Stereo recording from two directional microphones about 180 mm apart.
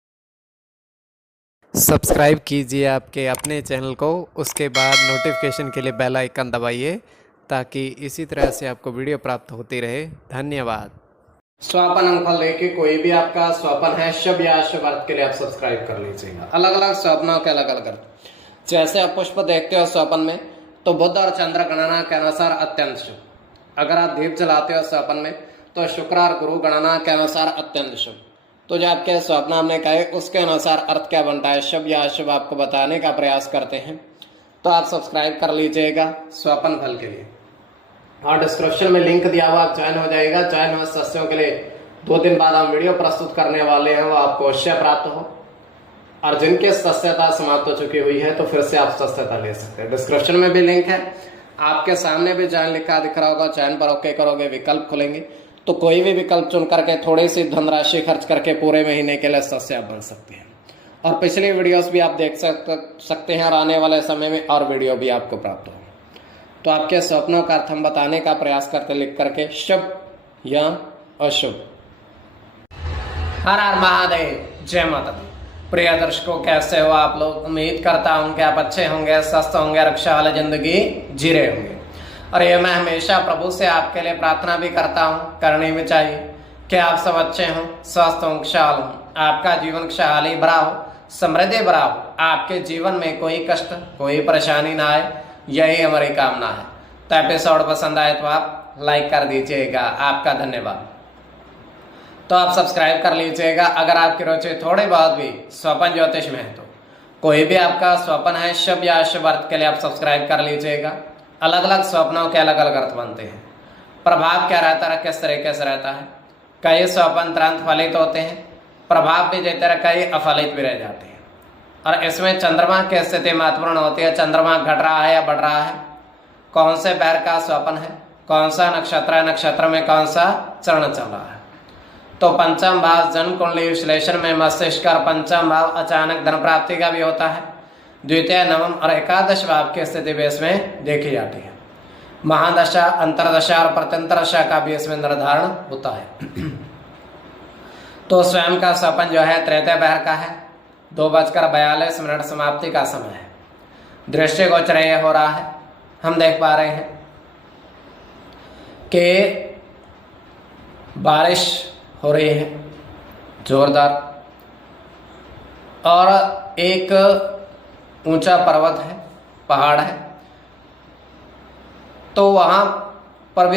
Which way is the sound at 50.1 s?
50° right (ahead or behind).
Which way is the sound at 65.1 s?
40° right (ahead or behind).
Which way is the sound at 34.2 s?
20° right (ahead or behind).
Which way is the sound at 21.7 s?
60° right (ahead or behind).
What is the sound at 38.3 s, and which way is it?
A man's voice, 45° right (ahead or behind).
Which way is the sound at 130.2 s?
Centre (ahead or behind).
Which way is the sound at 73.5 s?
Centre (ahead or behind).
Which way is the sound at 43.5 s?
45° right (ahead or behind).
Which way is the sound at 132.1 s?
Centre (ahead or behind).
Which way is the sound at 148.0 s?
Centre (ahead or behind).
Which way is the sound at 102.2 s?
Centre (ahead or behind).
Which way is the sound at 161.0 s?
Centre (ahead or behind).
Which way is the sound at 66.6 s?
55° right (ahead or behind).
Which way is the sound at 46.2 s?
45° right (ahead or behind).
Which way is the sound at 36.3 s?
65° right (ahead or behind).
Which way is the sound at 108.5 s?
Centre (ahead or behind).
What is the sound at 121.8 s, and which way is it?
Speech, centre (ahead or behind).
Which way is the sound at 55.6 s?
35° right (ahead or behind).